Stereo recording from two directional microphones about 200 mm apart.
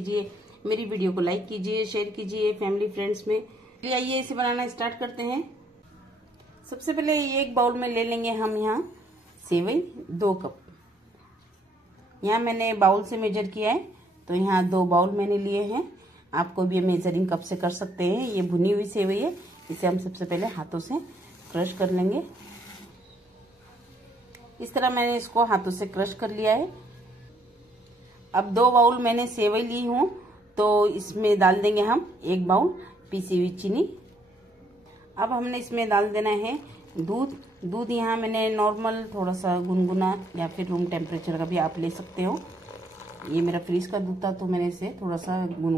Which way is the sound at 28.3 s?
15° right (ahead or behind).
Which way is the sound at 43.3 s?
10° right (ahead or behind).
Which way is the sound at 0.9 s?
20° right (ahead or behind).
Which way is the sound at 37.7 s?
10° right (ahead or behind).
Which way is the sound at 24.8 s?
10° right (ahead or behind).